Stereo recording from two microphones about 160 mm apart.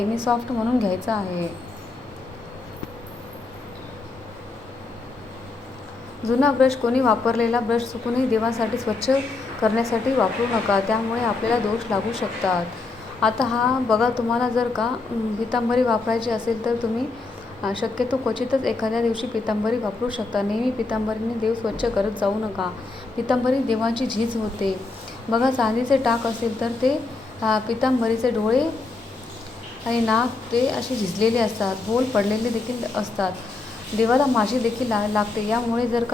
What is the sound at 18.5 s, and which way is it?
A woman's voice, centre (ahead or behind).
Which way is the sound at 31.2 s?
5° left (ahead or behind).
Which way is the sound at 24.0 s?
30° right (ahead or behind).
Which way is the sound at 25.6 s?
Centre (ahead or behind).